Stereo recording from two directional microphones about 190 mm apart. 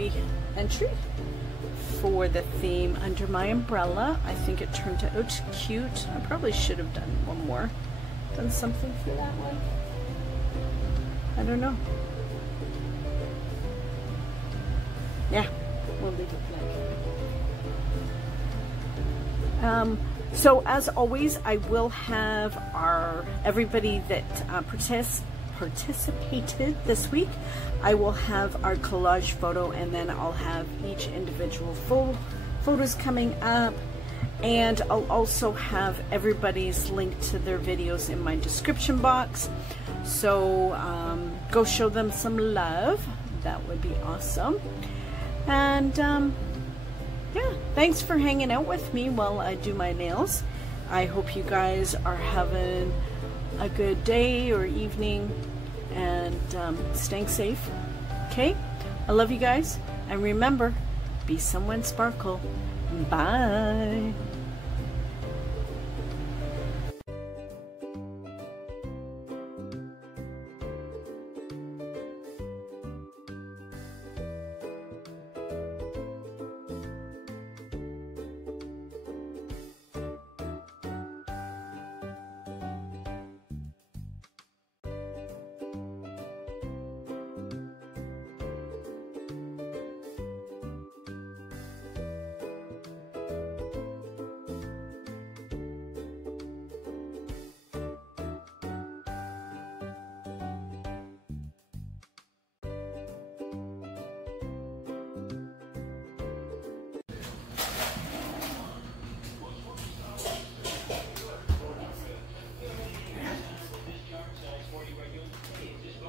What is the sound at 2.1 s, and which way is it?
Speech, centre (ahead or behind).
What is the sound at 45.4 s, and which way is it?
Speech, 5° left (ahead or behind).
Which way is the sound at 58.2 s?
Centre (ahead or behind).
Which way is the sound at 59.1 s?
Centre (ahead or behind).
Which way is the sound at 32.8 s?
15° left (ahead or behind).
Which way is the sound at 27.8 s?
15° left (ahead or behind).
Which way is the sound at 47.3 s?
Centre (ahead or behind).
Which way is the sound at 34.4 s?
Centre (ahead or behind).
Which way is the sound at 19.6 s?
5° left (ahead or behind).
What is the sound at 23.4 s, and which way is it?
Speech, 10° left (ahead or behind).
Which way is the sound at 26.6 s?
20° left (ahead or behind).